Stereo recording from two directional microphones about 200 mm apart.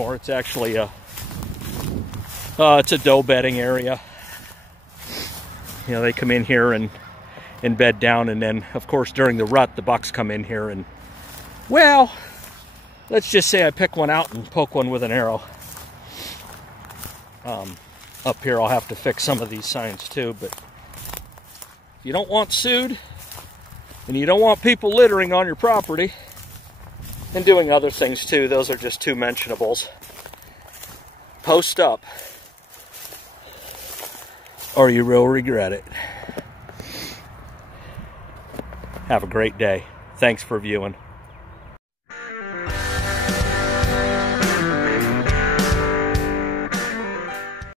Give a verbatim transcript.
Or it's actually a, uh, it's a doe bedding area. You know, they come in here and, and bed down, and then, of course, during the rut, the bucks come in here and, well, let's just say I pick one out and poke one with an arrow. Um, up here, I'll have to fix some of these signs too, but if you don't want sued, and you don't want people littering on your property, and doing other things too, those are just two mentionables. Post up, or you will regret it. Have a great day. Thanks for viewing.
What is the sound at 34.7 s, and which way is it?
Speech, 15° left (ahead or behind).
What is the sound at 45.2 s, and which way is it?
Music, centre (ahead or behind).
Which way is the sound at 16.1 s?
15° left (ahead or behind).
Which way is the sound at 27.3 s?
20° left (ahead or behind).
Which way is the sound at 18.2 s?
15° left (ahead or behind).